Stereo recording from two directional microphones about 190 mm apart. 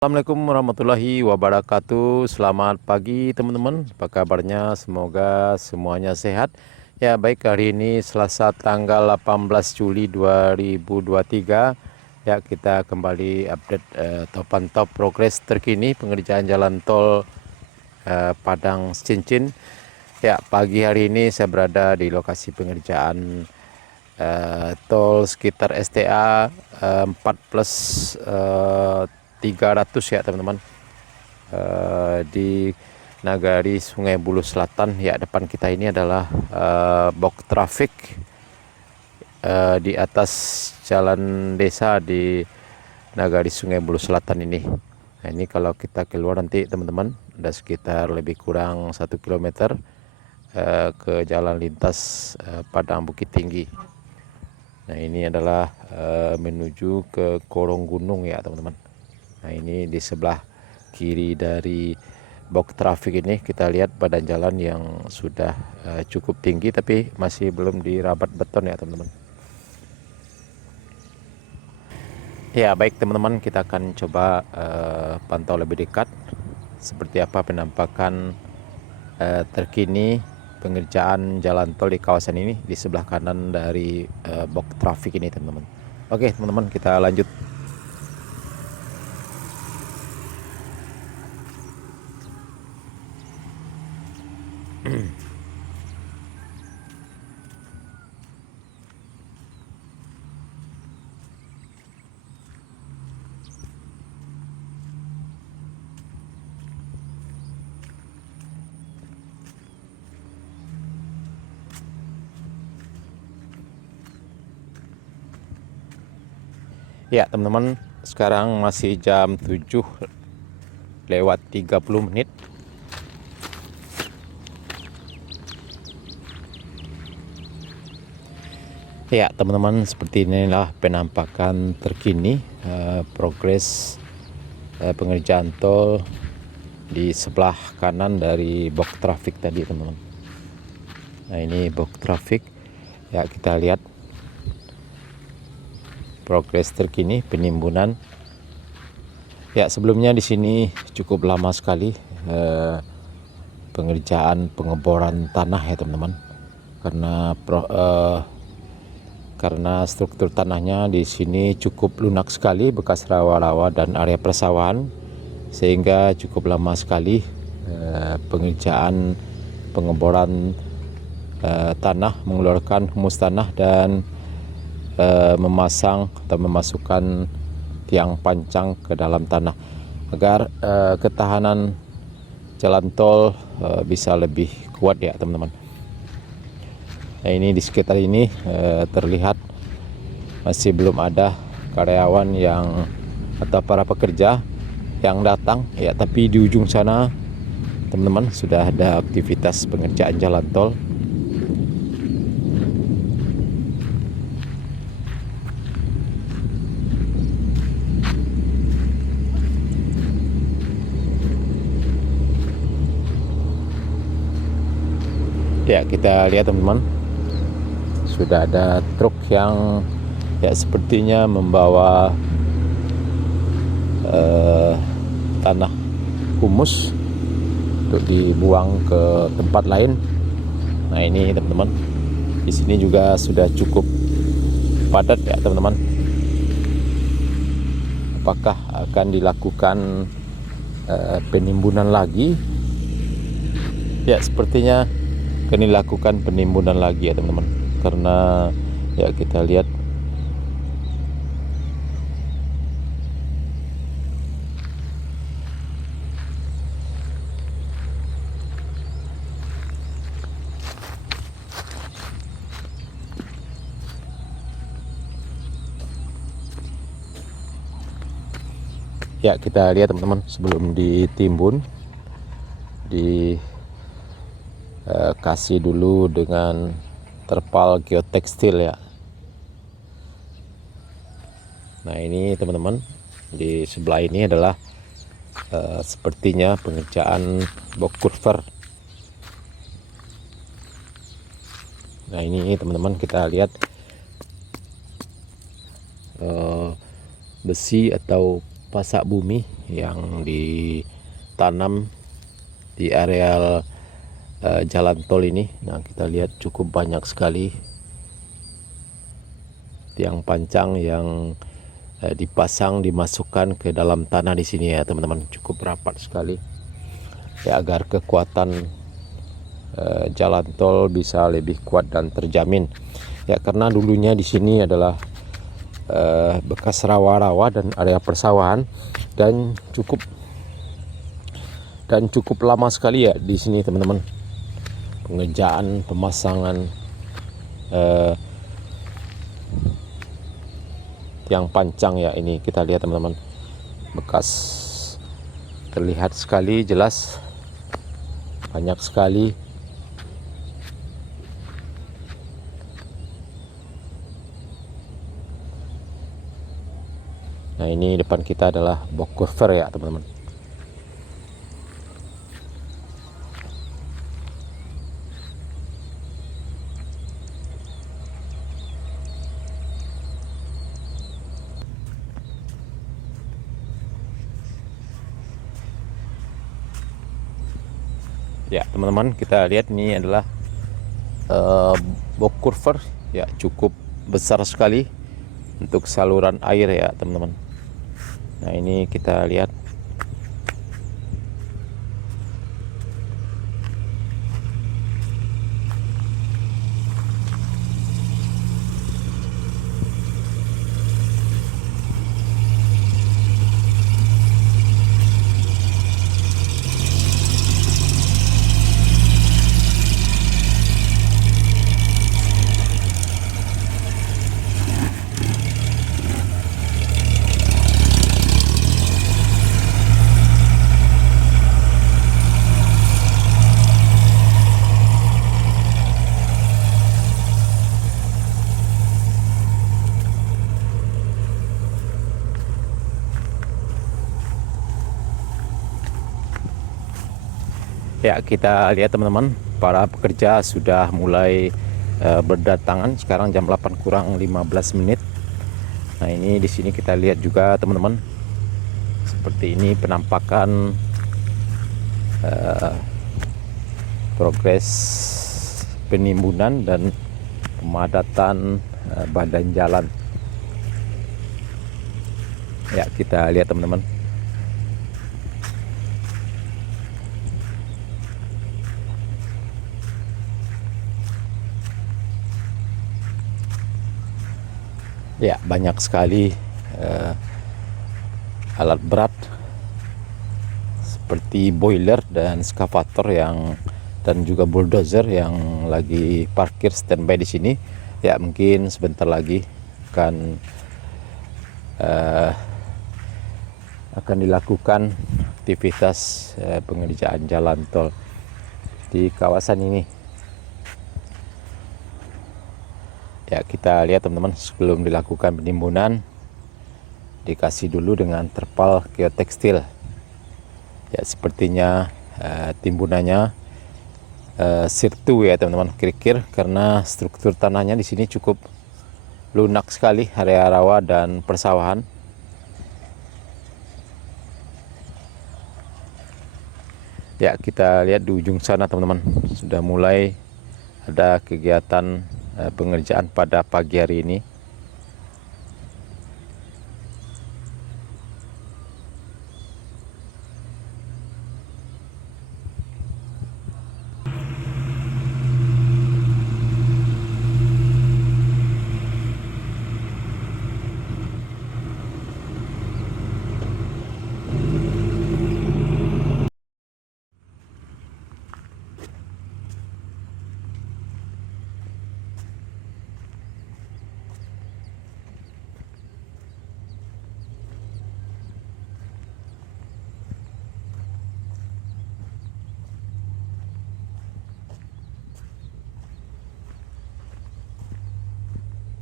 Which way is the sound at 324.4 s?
20° right (ahead or behind).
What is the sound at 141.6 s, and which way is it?
Speech, 45° right (ahead or behind).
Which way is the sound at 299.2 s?
35° right (ahead or behind).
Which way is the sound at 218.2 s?
25° right (ahead or behind).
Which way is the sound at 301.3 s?
40° right (ahead or behind).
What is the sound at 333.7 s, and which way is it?
Speech, 15° right (ahead or behind).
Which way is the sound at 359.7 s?
10° right (ahead or behind).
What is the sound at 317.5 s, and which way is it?
Speech, 30° right (ahead or behind).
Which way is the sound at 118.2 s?
40° right (ahead or behind).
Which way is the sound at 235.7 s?
5° left (ahead or behind).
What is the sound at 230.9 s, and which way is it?
Speech, 30° right (ahead or behind).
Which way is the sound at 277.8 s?
30° right (ahead or behind).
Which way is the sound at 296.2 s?
45° right (ahead or behind).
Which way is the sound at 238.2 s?
30° right (ahead or behind).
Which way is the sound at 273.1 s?
60° right (ahead or behind).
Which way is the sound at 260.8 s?
15° right (ahead or behind).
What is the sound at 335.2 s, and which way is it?
Speech, 30° right (ahead or behind).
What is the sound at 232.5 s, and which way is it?
Speech, 40° right (ahead or behind).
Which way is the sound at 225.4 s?
35° right (ahead or behind).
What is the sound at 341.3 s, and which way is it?
Speech, 30° right (ahead or behind).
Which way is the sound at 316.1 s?
20° right (ahead or behind).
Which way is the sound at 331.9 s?
25° right (ahead or behind).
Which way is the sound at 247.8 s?
30° right (ahead or behind).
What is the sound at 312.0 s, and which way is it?
Speech, 40° right (ahead or behind).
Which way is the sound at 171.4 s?
35° right (ahead or behind).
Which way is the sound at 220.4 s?
35° right (ahead or behind).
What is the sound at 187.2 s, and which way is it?
Speech, 40° right (ahead or behind).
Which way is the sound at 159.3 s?
35° right (ahead or behind).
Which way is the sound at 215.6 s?
40° right (ahead or behind).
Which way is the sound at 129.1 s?
40° right (ahead or behind).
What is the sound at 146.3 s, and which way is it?
Speech, 35° right (ahead or behind).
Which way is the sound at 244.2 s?
30° right (ahead or behind).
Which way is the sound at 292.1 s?
30° right (ahead or behind).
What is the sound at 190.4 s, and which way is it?
Speech, 35° right (ahead or behind).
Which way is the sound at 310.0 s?
40° right (ahead or behind).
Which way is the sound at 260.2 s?
15° right (ahead or behind).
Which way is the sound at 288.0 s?
35° right (ahead or behind).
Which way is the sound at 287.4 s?
5° right (ahead or behind).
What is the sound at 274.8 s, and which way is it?
Speech, 30° right (ahead or behind).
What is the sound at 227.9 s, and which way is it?
Speech, 25° right (ahead or behind).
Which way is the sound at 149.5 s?
35° right (ahead or behind).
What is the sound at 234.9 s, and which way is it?
Speech, 30° right (ahead or behind).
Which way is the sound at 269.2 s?
30° right (ahead or behind).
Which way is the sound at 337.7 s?
35° right (ahead or behind).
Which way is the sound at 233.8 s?
20° left (ahead or behind).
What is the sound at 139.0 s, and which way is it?
Speech, 40° right (ahead or behind).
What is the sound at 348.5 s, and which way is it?
Speech, 30° right (ahead or behind).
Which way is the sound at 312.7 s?
35° right (ahead or behind).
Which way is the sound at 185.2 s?
30° right (ahead or behind).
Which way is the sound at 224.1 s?
35° right (ahead or behind).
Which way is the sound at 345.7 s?
Centre (ahead or behind).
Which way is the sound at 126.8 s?
5° left (ahead or behind).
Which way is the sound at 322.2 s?
35° right (ahead or behind).